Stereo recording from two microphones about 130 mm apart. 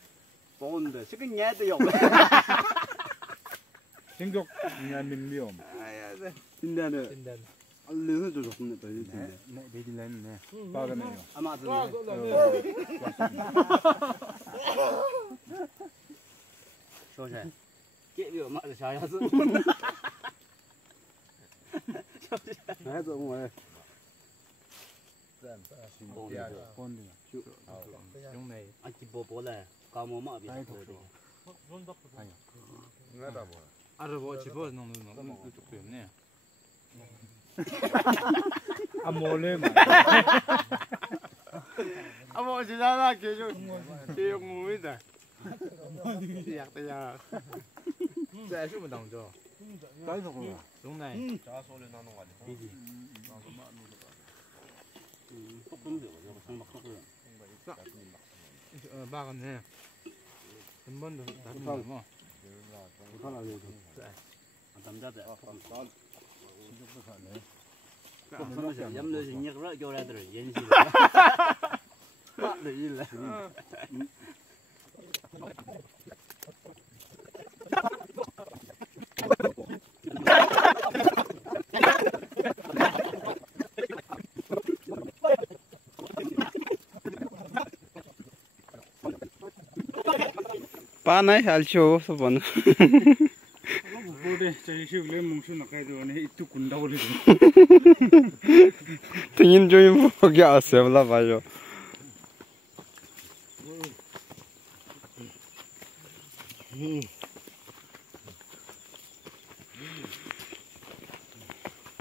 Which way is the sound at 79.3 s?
15° left (ahead or behind).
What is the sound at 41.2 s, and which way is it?
Speech, 5° right (ahead or behind).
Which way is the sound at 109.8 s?
10° right (ahead or behind).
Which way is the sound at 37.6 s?
25° right (ahead or behind).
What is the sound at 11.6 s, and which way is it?
Speech, 55° right (ahead or behind).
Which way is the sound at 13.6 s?
15° right (ahead or behind).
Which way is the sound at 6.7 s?
15° left (ahead or behind).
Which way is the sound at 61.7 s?
10° left (ahead or behind).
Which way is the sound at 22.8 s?
15° left (ahead or behind).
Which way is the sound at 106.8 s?
90° right.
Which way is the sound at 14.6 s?
65° right (ahead or behind).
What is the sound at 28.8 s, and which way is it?
Speech, 20° right (ahead or behind).